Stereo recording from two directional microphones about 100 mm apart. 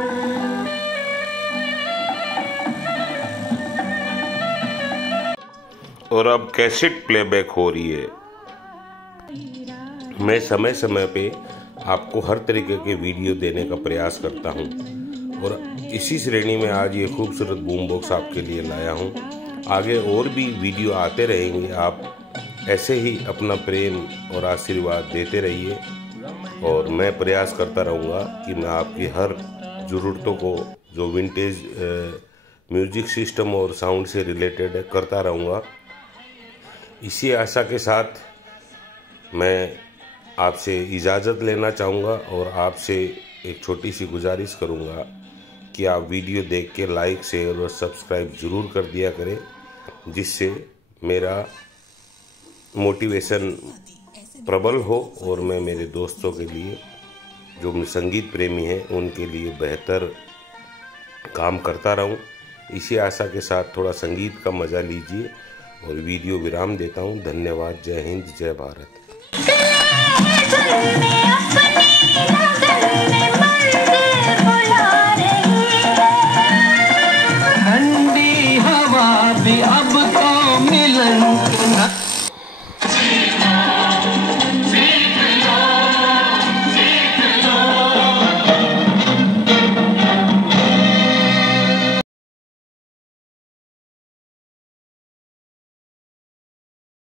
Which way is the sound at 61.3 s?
30° left (ahead or behind).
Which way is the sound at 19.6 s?
25° left (ahead or behind).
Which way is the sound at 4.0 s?
20° left (ahead or behind).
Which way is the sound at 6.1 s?
5° left (ahead or behind).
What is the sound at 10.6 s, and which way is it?
Speech, 25° left (ahead or behind).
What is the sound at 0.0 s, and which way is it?
Music, 20° left (ahead or behind).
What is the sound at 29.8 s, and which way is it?
Speech, 30° left (ahead or behind).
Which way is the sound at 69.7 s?
5° left (ahead or behind).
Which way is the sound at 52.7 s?
35° left (ahead or behind).